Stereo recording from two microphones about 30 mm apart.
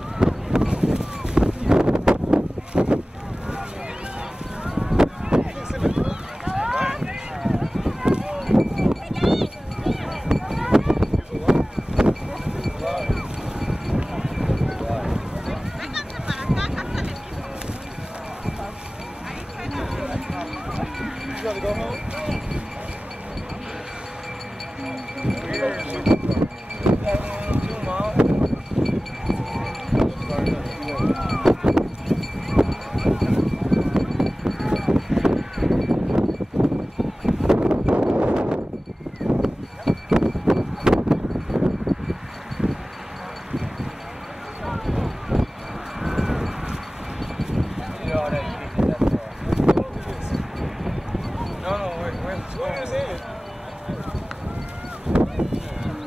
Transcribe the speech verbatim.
No, no, wait, wait. What are you saying?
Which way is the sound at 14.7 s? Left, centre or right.
Right.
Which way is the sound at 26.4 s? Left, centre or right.
Right.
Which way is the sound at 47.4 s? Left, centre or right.
Centre.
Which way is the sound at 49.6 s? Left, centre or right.
Right.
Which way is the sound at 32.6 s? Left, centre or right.
Centre.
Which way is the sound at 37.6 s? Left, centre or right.
Right.